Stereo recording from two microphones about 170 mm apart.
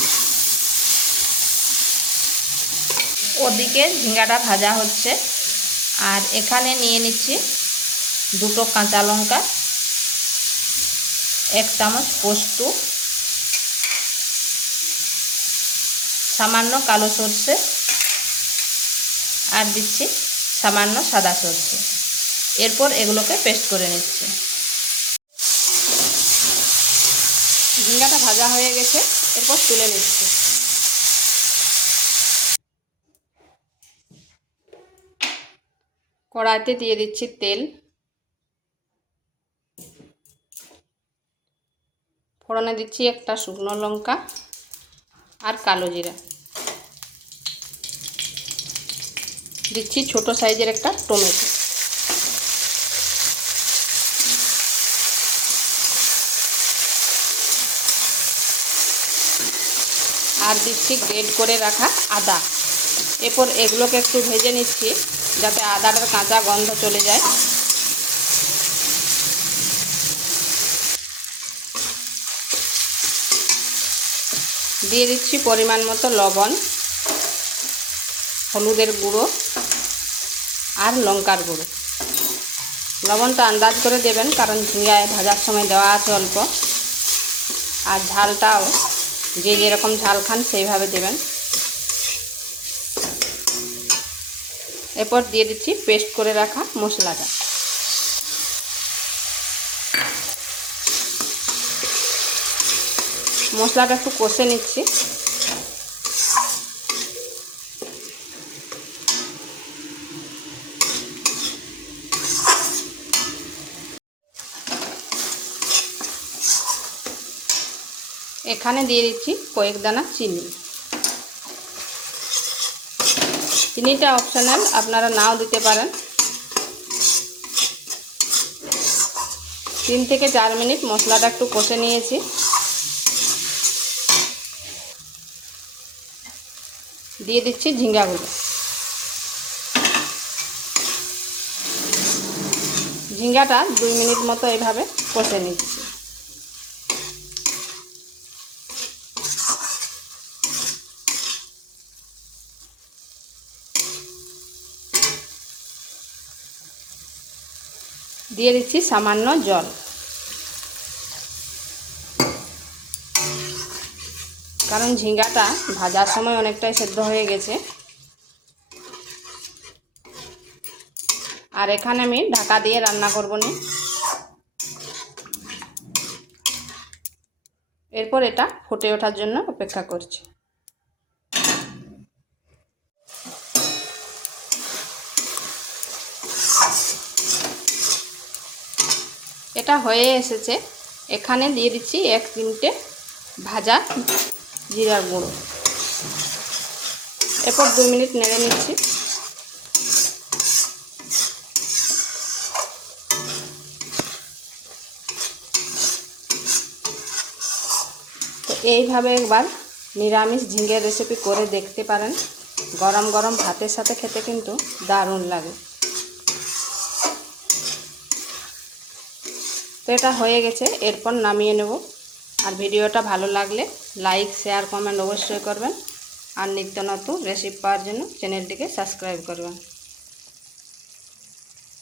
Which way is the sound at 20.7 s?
Centre (ahead or behind).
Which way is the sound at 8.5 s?
5° right (ahead or behind).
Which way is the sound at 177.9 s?
15° right (ahead or behind).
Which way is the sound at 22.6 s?
Centre (ahead or behind).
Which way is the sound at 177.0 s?
90° left.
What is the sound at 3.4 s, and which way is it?
Sizzle, 5° right (ahead or behind).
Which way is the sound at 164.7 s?
10° right (ahead or behind).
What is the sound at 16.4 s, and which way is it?
Sizzle, centre (ahead or behind).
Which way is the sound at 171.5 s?
15° right (ahead or behind).